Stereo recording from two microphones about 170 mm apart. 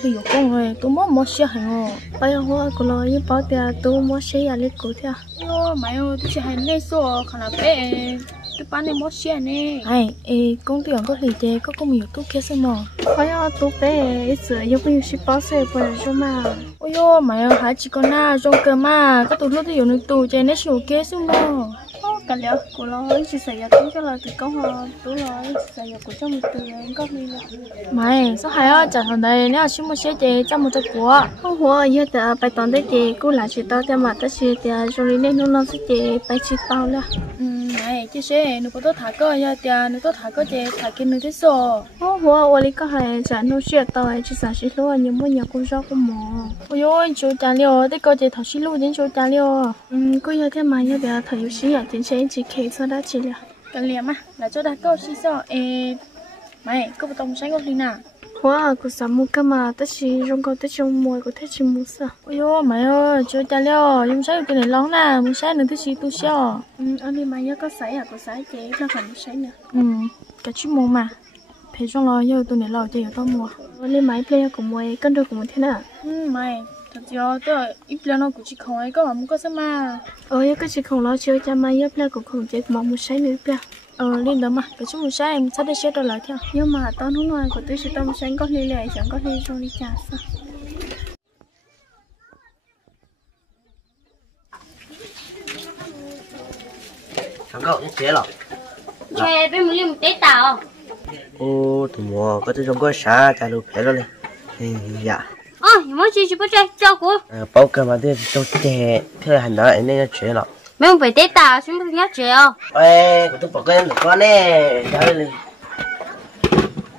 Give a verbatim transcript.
Bây giờ con rồi tôi muốn mua xe hàng ngò bây giờ hoa còn lo như bảo tiền tôi mua xe à lấy cổ theo ô mày ơi tôi sẽ hành lấy số khả năng bé tôi bán để mua xe nè hay ê công ty có gì thế có công việc tôi kia xem mà bây giờ tôi bé ít sửa giờ bây giờ ship bao xe bây giờ mà ôi yo mày ơi hai chị con na trong cơ mà có tôi lúc thì dùng tôi chơi nét số kia xem mà cả liệu của nó chỉ xài giờ tôi cho là từ câu họ tôi là xài giờ của trong một từ có gì mày sao hay á chả thằng này nếu chúng một xe chơi trong một tập của không hoa như thế bài toán đấy chơi cô là chỉ tao cho mà tao chỉ thì rồi nên nó nó sẽ chơi bài chỉ tao là này chứ xe nó có tôi thả cơ như thế nó tôi thả cơ chơi thả cái nó thế số không hoa ở đây có hay chả nó xe tao chỉ xài xí lúa nhưng mà nhà con rau không mò ôi ôi chú chả liều đấy có chơi thả xí lúa đến chú chả liều ừ có như thế mà như thế thả xí à chính chế chỉ kể cho đã chỉ là cái liềm à là cho đã câu xí sao ê mày có một tông sáng không thế nào hoa cô sắm mua cái mà tất chỉ trong câu tất trong mùi có thể chỉ mua sao ôi yo mày ơi cho cha leo dùng sáng cái này lóng nè muốn sáng nữa tất chỉ tu sao ừ anh đi mày nhớ có sấy à có sấy chế nó phải sấy nữa ừ cái chú mua mà phải trong lo giờ tôi này lo chơi ở tao mua anh đi mày play cũng mua cân được cũng thế nào ừ mày thật ra tôi ít play nó cũng chỉ không ấy có mà muốn có sao mà ơi cái chỉ không lo chơi cha mày play cũng không chơi mong muốn sấy nữa play ờ lên đó mà cái chúng mình sáng em sắp đi xét rồi lại theo nhưng mà tao nói ngoài của tôi sẽ tao sáng có liên lại chẳng có liên cho đi trả sao thằng cậu nhất chế rồi chế bên một lim tế tàu ô tụi mùa có tôi trong có xa trả được phải rồi này dạ ơ mới chỉ chỉ bắt chơi cho cô bao cái mà tôi trong chế thế hành đó anh nên chế rồi mấy ông phải tế tàu chúng tôi nhắc chế không ê tôi bỏ cái được con nè chơi đi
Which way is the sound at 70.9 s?
20° left (ahead or behind).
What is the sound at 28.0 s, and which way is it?
Speech, 25° left (ahead or behind).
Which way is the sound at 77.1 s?
5° right (ahead or behind).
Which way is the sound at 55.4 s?
5° right (ahead or behind).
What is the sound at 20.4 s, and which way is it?
Speech, 35° left (ahead or behind).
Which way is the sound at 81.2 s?
25° left (ahead or behind).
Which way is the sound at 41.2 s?
Centre (ahead or behind).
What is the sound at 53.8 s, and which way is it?
Speech, 20° left (ahead or behind).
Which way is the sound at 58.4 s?
Centre (ahead or behind).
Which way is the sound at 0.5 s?
15° left (ahead or behind).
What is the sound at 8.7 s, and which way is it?
Speech, centre (ahead or behind).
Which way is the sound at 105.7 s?
5° right (ahead or behind).